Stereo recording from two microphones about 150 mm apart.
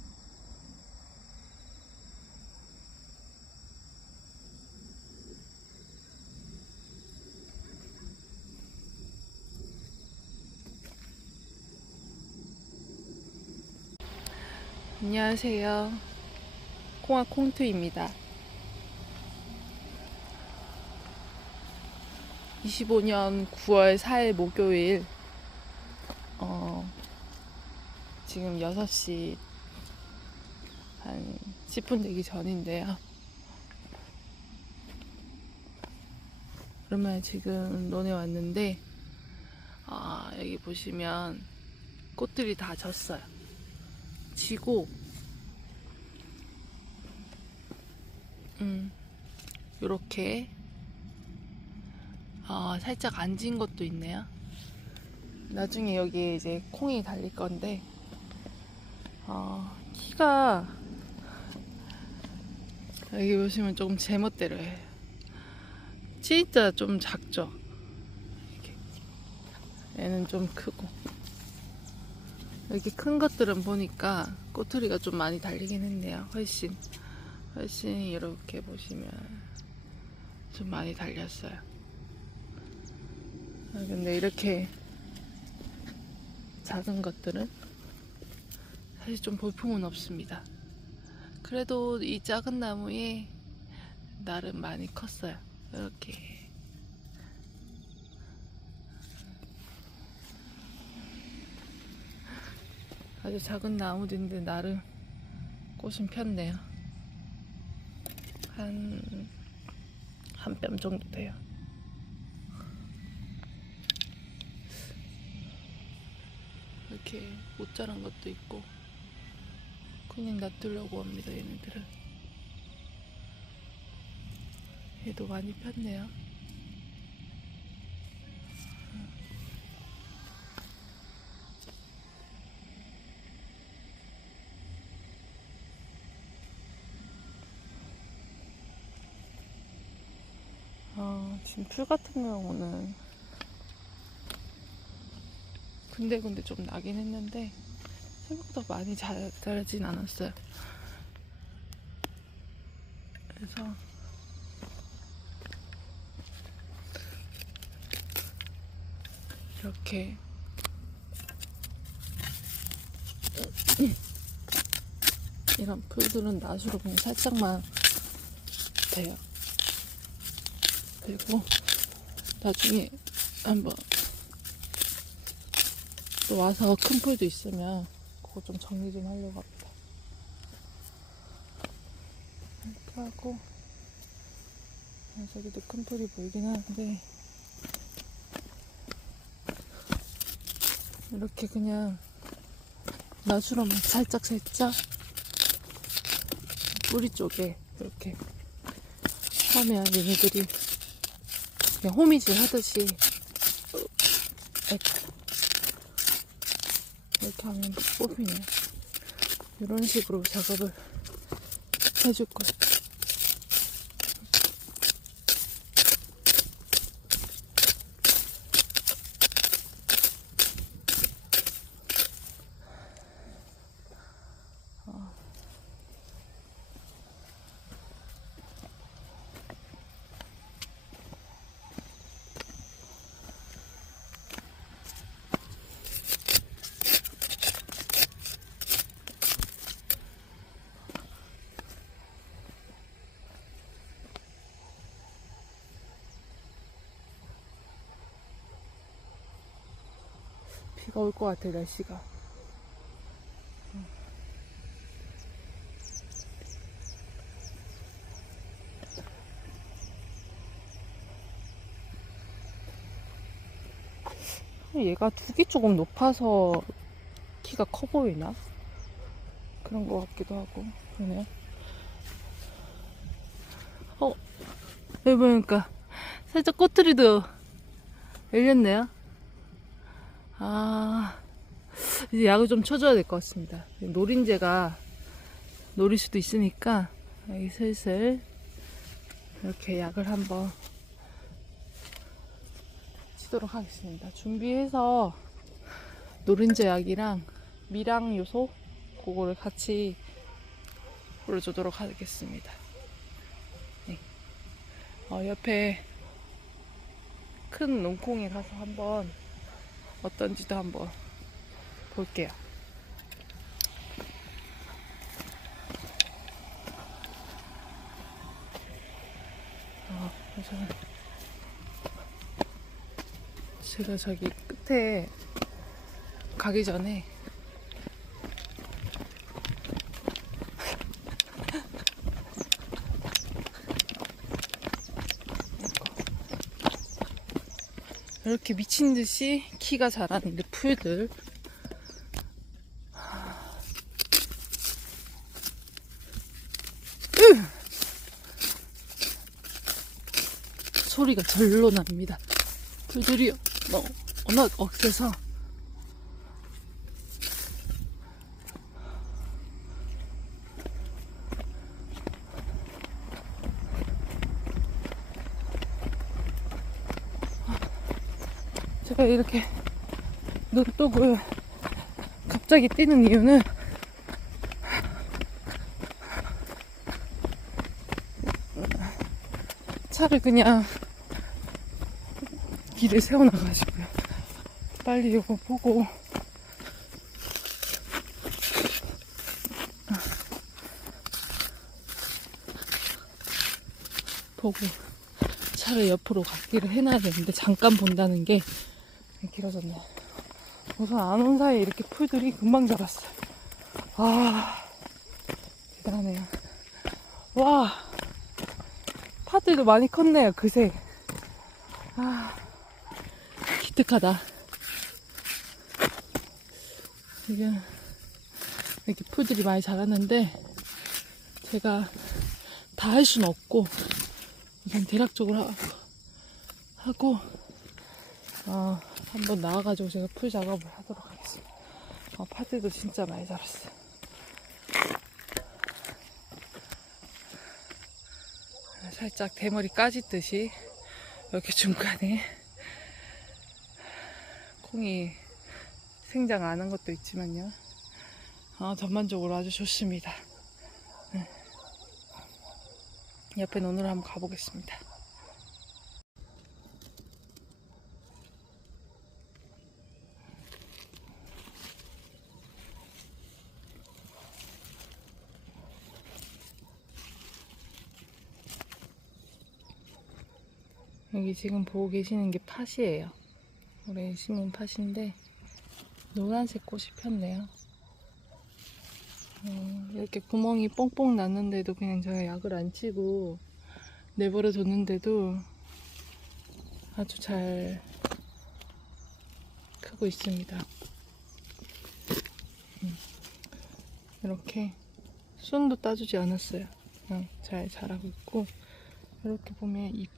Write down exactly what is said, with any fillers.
안녕하세요. 콩아 콩투입니다. 이십오 년 구월 사일 목요일 어, 지금 여섯 시 한 십 분 되기 전인데요. 오랜만에 지금 논에 왔는데 어, 여기 보시면 꽃들이 다 졌어요. 지고 음, 요렇게 어, 살짝 안 진 것도 있네요. 나중에 여기에 이제 콩이 달릴 건데 어, 키가 여기 보시면 조금 제멋대로 해요. 진짜 좀 작죠? 이렇게. 얘는 좀 크고 이렇게 큰 것들은 보니까 꼬투리가 좀 많이 달리긴 했네요. 훨씬 훨씬 이렇게 보시면 좀 많이 달렸어요. 아, 근데 이렇게 작은 것들은 사실 좀 볼품은 없습니다. 그래도 이 작은 나무에 나름 많이 컸어요. 이렇게 아주 작은 나무들인데 나름 꽃은 폈네요. 한, 한 뼘 정도 돼요. 이렇게 못 자란 것도 있고 그냥 놔두려고 합니다. 얘네들은 얘도 많이 폈네요. 어, 지금 풀 같은 경우는 군데군데 좀 나긴 했는데 생각보다 많이 잘 자라진 않았어요. 그래서 이렇게 이런 풀들은 낫으로 그냥 살짝만 돼요. 그리고 나중에 한번 또 와서 큰 풀도 있으면 그거 좀 정리 좀 하려고 합니다. 이렇게 하고 저기도 큰 풀이 보이긴 하는데 이렇게 그냥 낫으로만 살짝 살짝 뿌리 쪽에 이렇게 하면 얘네들이 그냥 호미질 하듯이 이렇게 하면 뽑히네요. 이런 식으로 작업을 해줄 거예요. 어. 비가 올 것 같아, 날씨가. 얘가 둑이 조금 높아서 키가 커 보이나? 그런 것 같기도 하고. 그러네요. 어, 여기 보니까 살짝 꽃들이도 열렸네요. 아, 이제 약을 좀 쳐줘야 될 것 같습니다. 노린재가 노릴 수도 있으니까 여기 슬슬 이렇게 약을 한번 치도록 하겠습니다. 준비해서 노린재 약이랑 미랑 요소 그거를 같이 뿌려주도록 하겠습니다. 네. 어, 옆에 큰 농콩에 가서 한번 어떤지도 한번 볼게요. 어, 저는 제가 저기 끝에 가기 전에 이렇게 미친듯이 키가 자라는 풀들 으! 소리가 절로 납니다. 풀들이 어, 워낙 억세서 제가 이렇게 눈독을 갑자기 뛰는 이유는 차를 그냥 길에 세워놔가지고요. 빨리 이거 보고 보고 차를 옆으로 갓길을 해놔야 되는데 잠깐 본다는 게 길어졌네. 우선 안 온 사이에 이렇게 풀들이 금방 자랐어요. 아, 대단하네요. 와, 파들도 많이 컸네요. 그새. 아, 기특하다. 지금 이렇게 풀들이 많이 자랐는데 제가 다 할 수는 없고 우선 대략적으로 하고 어, 한번 나와가지고 제가 풀 작업을 하도록 하겠습니다. 어, 파들도 진짜 많이 자랐어요. 살짝 대머리 까짓듯이 이렇게 중간에 콩이 생장 안 한 것도 있지만요. 어, 전반적으로 아주 좋습니다. 네. 옆에 논으로 한번 가보겠습니다. 여기 지금 보고 계시는 게 팥이에요. 올해 심은 팥인데 노란색 꽃이 폈네요. 음, 이렇게 구멍이 뽕뽕 났는데도 그냥 제가 약을 안 치고 내버려 뒀는데도 아주 잘 크고 있습니다. 음, 이렇게 순도 따주지 않았어요. 그냥 잘 자라고 있고 이렇게 보면 잎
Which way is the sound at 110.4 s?
10° right (ahead or behind).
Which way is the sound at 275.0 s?
15° right (ahead or behind).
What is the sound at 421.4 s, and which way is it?
Speech, 35° right (ahead or behind).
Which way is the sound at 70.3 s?
5° right (ahead or behind).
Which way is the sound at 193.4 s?
25° right (ahead or behind).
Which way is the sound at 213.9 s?
5° left (ahead or behind).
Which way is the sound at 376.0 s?
10° right (ahead or behind).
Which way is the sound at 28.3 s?
Centre (ahead or behind).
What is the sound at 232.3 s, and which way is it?
Vehicle, centre (ahead or behind).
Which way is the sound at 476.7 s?
45° right (ahead or behind).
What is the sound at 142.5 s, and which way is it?
Speech, 25° left (ahead or behind).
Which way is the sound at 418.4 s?
15° right (ahead or behind).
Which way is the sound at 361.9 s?
5° right (ahead or behind).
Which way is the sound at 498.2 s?
20° right (ahead or behind).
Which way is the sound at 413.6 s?
45° right (ahead or behind).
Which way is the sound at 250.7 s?
25° right (ahead or behind).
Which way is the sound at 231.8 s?
5° right (ahead or behind).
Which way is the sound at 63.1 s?
5° left (ahead or behind).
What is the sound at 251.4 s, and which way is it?
Speech, 10° right (ahead or behind).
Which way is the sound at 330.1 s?
Centre (ahead or behind).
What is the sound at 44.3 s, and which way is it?
Speech, 15° left (ahead or behind).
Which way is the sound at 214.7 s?
15° left (ahead or behind).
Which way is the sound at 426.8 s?
55° right (ahead or behind).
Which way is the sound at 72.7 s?
20° left (ahead or behind).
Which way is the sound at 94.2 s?
Centre (ahead or behind).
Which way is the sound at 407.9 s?
10° right (ahead or behind).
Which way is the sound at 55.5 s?
20° left (ahead or behind).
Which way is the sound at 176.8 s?
50° right (ahead or behind).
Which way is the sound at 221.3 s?
5° left (ahead or behind).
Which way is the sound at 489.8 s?
Centre (ahead or behind).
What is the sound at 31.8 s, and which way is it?
Speech, 5° right (ahead or behind).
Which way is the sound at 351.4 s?
30° right (ahead or behind).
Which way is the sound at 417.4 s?
25° right (ahead or behind).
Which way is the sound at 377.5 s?
5° right (ahead or behind).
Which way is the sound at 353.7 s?
25° right (ahead or behind).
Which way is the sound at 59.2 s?
10° left (ahead or behind).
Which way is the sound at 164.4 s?
20° right (ahead or behind).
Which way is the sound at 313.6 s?
30° left (ahead or behind).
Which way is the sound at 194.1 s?
25° right (ahead or behind).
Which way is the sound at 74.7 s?
30° left (ahead or behind).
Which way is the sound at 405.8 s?
15° right (ahead or behind).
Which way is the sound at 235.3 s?
25° right (ahead or behind).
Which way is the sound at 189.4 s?
5° left (ahead or behind).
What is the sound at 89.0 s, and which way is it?
Speech, 10° left (ahead or behind).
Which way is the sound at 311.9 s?
15° left (ahead or behind).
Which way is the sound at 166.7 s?
25° right (ahead or behind).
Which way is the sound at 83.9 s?
15° left (ahead or behind).